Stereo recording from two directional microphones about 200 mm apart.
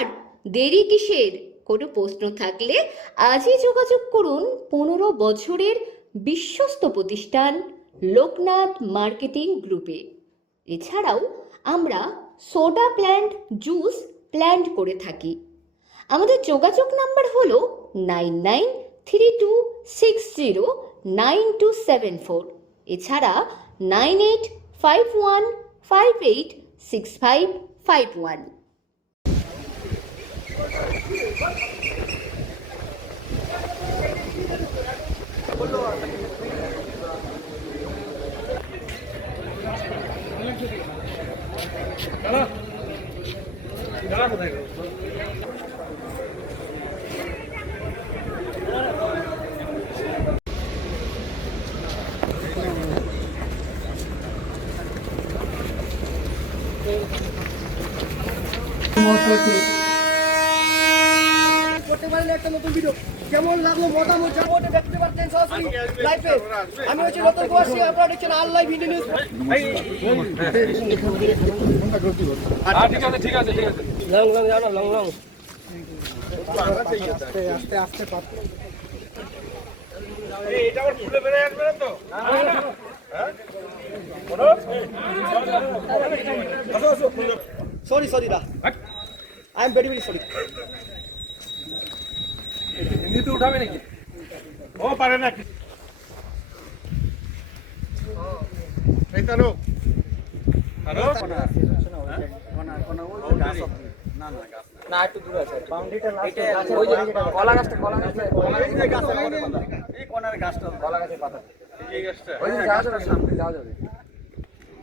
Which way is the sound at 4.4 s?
20° right (ahead or behind).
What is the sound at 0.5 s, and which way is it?
A woman's voice, 40° right (ahead or behind).